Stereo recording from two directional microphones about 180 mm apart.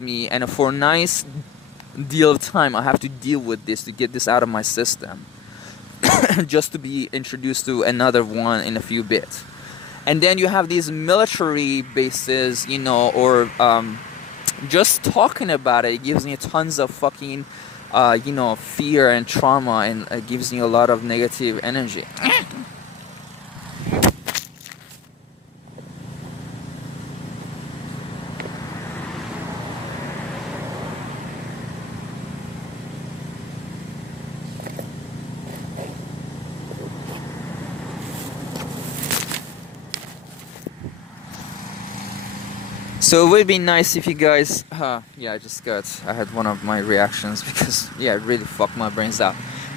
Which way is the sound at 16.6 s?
30° left (ahead or behind).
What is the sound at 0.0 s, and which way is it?
Speech, 25° left (ahead or behind).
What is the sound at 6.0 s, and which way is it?
Speech, 40° left (ahead or behind).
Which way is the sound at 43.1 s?
35° left (ahead or behind).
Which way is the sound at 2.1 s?
20° left (ahead or behind).